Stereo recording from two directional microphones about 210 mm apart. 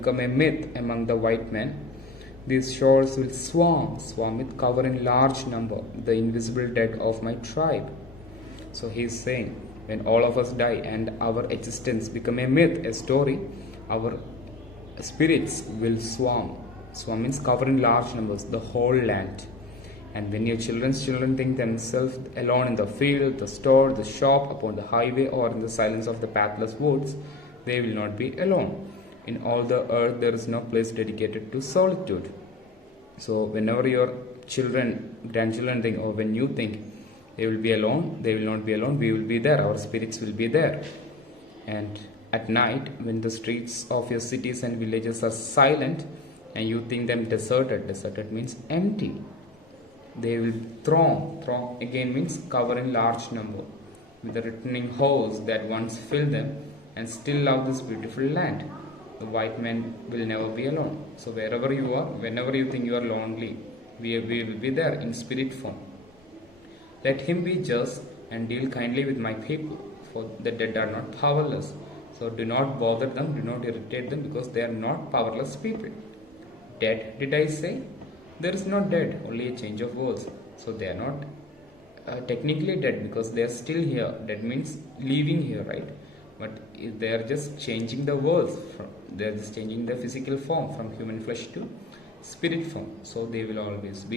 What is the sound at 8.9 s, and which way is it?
A man's voice, 50° left (ahead or behind).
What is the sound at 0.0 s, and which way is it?
A man's voice, 50° left (ahead or behind).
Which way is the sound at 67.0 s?
50° left (ahead or behind).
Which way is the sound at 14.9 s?
50° left (ahead or behind).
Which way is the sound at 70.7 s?
50° left (ahead or behind).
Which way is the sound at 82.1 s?
50° left (ahead or behind).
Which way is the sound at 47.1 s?
50° left (ahead or behind).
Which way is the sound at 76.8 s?
50° left (ahead or behind).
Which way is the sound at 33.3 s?
50° left (ahead or behind).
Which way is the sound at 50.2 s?
50° left (ahead or behind).